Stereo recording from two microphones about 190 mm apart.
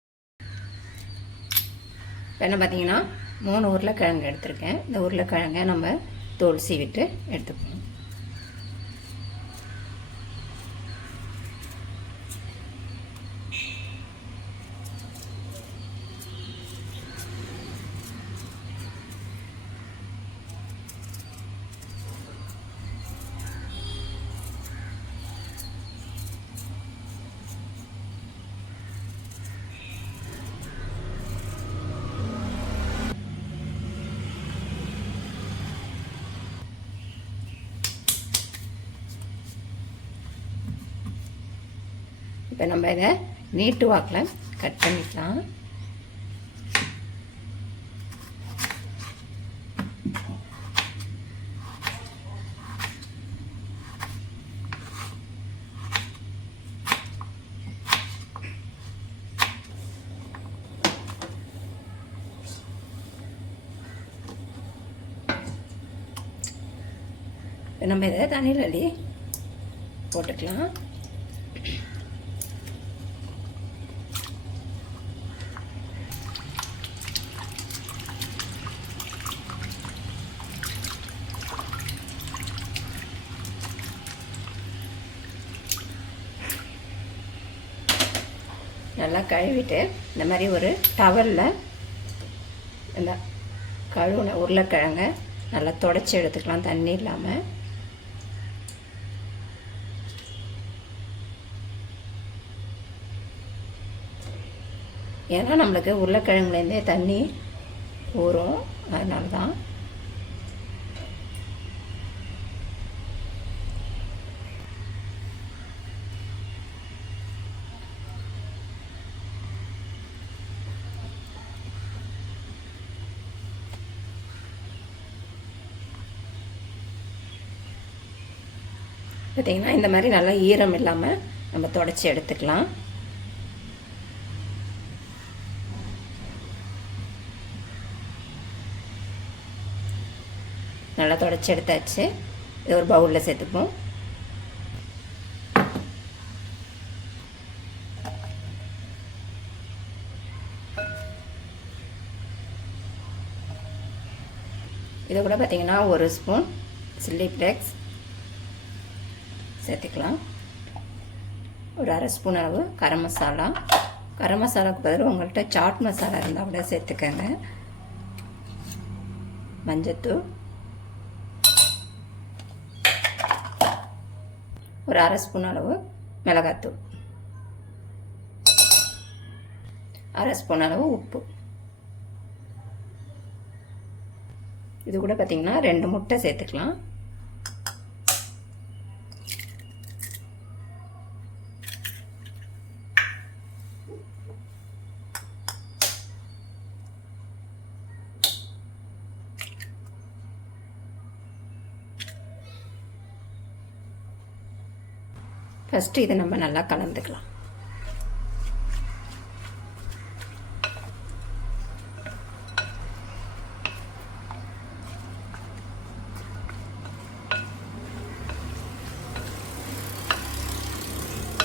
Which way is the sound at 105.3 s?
40° left (ahead or behind).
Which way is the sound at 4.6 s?
50° left (ahead or behind).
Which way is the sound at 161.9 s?
45° left (ahead or behind).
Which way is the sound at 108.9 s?
45° left (ahead or behind).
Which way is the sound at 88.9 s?
40° left (ahead or behind).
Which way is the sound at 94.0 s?
40° left (ahead or behind).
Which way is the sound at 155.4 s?
45° left (ahead or behind).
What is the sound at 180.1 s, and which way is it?
A woman's voice, 45° left (ahead or behind).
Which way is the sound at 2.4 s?
50° left (ahead or behind).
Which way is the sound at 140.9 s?
40° left (ahead or behind).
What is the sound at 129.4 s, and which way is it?
A woman's voice, 45° left (ahead or behind).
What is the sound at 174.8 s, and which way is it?
A woman's voice, 45° left (ahead or behind).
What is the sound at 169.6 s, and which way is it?
A woman's voice, 45° left (ahead or behind).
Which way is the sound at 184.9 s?
45° left (ahead or behind).